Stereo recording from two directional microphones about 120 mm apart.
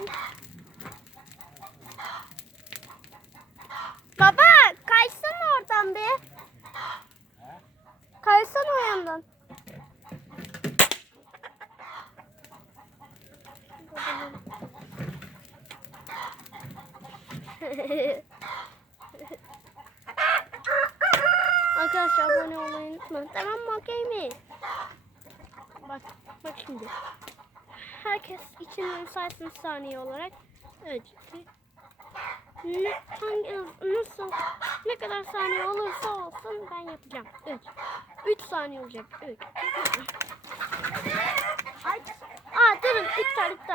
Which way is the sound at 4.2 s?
15° left (ahead or behind).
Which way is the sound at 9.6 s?
5° right (ahead or behind).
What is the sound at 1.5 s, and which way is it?
Chicken, 10° right (ahead or behind).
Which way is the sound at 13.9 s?
10° left (ahead or behind).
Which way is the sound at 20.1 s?
5° right (ahead or behind).